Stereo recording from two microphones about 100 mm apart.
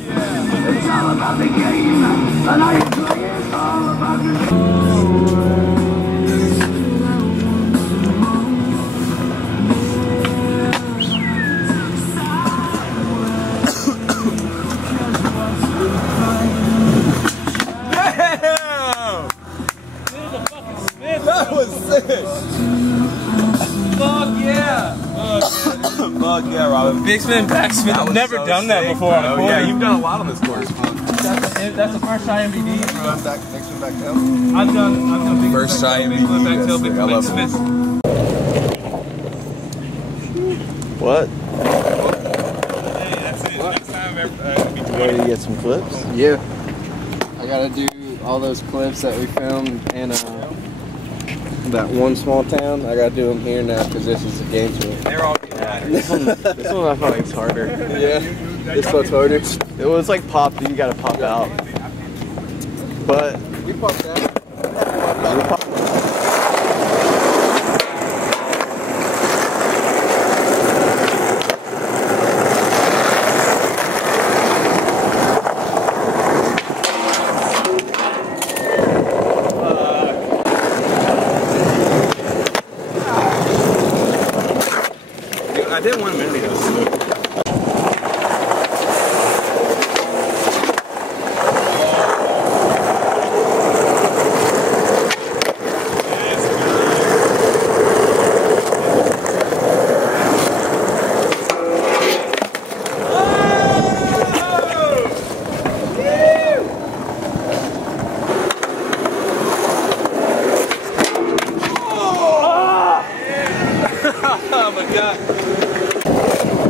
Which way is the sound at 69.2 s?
Centre (ahead or behind).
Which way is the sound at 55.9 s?
35° left (ahead or behind).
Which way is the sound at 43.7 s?
80° right.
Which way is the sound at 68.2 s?
15° right (ahead or behind).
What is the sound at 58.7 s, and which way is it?
Speech, 20° left (ahead or behind).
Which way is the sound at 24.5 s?
Centre (ahead or behind).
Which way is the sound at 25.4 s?
50° left (ahead or behind).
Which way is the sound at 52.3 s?
25° left (ahead or behind).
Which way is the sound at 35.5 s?
45° left (ahead or behind).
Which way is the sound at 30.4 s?
10° right (ahead or behind).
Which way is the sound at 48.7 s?
25° right (ahead or behind).